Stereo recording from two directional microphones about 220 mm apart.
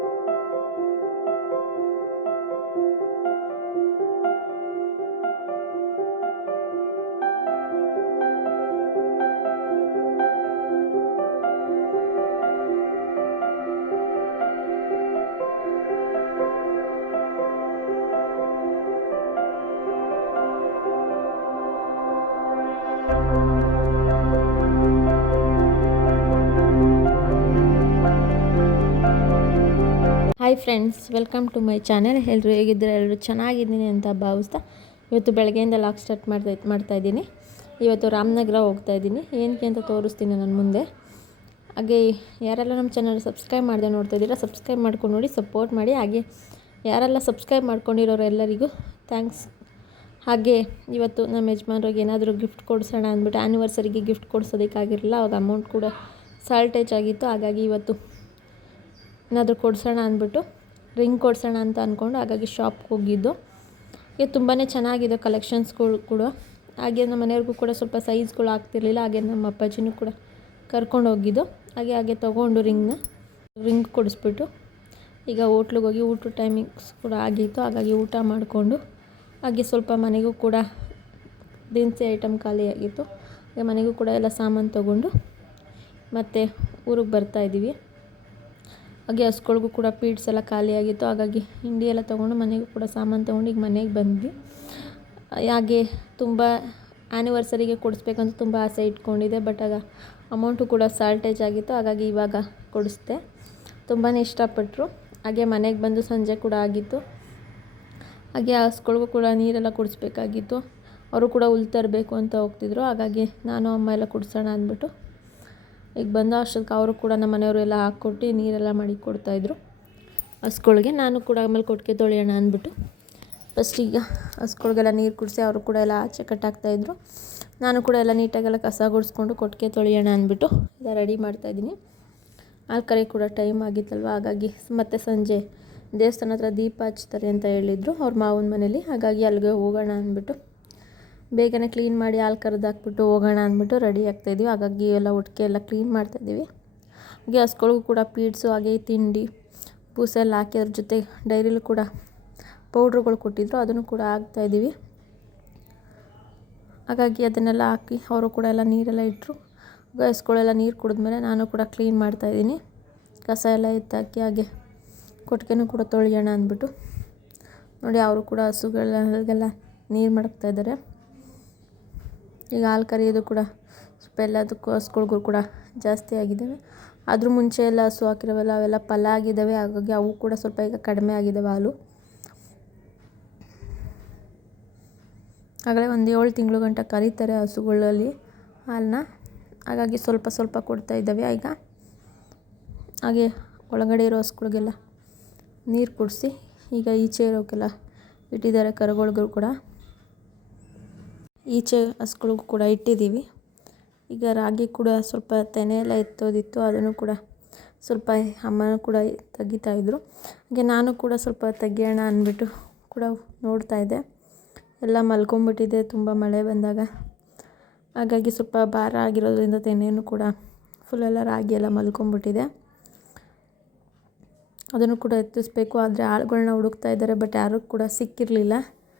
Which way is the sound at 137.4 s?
20° left (ahead or behind).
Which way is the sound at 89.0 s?
20° left (ahead or behind).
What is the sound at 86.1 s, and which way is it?
A woman's voice, 25° left (ahead or behind).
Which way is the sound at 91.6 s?
20° left (ahead or behind).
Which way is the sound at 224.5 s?
20° left (ahead or behind).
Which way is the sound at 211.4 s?
10° left (ahead or behind).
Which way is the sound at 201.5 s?
25° left (ahead or behind).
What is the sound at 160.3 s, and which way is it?
A woman's voice, 20° left (ahead or behind).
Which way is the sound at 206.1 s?
20° left (ahead or behind).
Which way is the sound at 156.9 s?
20° left (ahead or behind).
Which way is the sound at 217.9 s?
20° left (ahead or behind).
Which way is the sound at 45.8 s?
25° left (ahead or behind).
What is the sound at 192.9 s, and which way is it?
A woman's voice, 20° left (ahead or behind).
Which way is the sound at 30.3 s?
30° left (ahead or behind).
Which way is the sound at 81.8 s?
25° left (ahead or behind).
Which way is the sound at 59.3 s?
25° left (ahead or behind).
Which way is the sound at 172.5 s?
15° left (ahead or behind).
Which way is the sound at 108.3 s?
20° left (ahead or behind).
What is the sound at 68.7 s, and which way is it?
A woman's voice, 25° left (ahead or behind).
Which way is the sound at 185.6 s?
15° left (ahead or behind).